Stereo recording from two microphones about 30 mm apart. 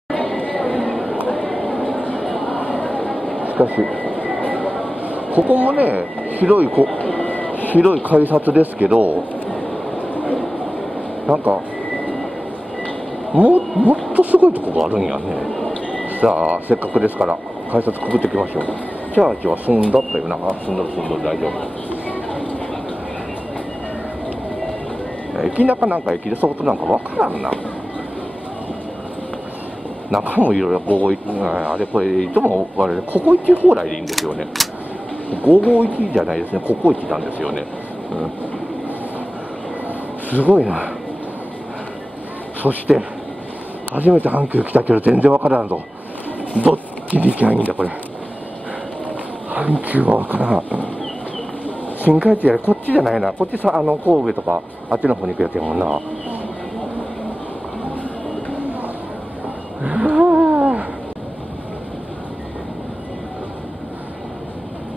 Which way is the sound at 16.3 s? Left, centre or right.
Right.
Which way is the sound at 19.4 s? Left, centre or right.
Right.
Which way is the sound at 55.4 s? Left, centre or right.
Right.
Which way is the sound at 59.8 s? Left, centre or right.
Right.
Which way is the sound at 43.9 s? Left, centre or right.
Right.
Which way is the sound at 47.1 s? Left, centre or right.
Right.